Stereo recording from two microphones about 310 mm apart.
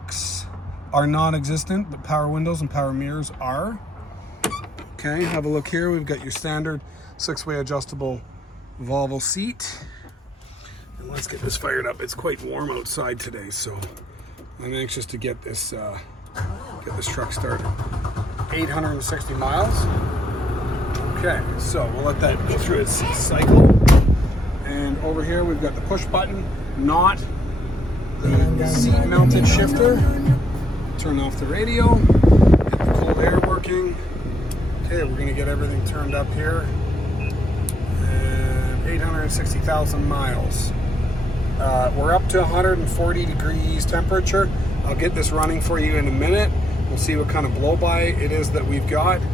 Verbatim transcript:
locks are non-existent, but power windows and power mirrors are. Okay, have a look here. We've got your standard six-way adjustable Volvo seat. And let's get this fired up. It's quite warm outside today, so I'm anxious to get this uh, get this truck started. eight hundred sixty miles. Okay, so we'll let that go through its cycle. And over here we've got the push button, not the seat mounted shifter. Turn off the radio, get the cold air working. Okay, we're gonna get everything turned up here. And eight hundred sixty thousand miles. Uh, we're up to one hundred forty degrees temperature. I'll get this running for you in a minute. We'll see what kind of blow by it is that we've got.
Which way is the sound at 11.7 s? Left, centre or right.
Centre.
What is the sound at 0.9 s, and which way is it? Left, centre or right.
Speech, centre.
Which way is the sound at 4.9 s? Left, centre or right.
Centre.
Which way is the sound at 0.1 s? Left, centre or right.
Centre.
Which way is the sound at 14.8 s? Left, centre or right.
Centre.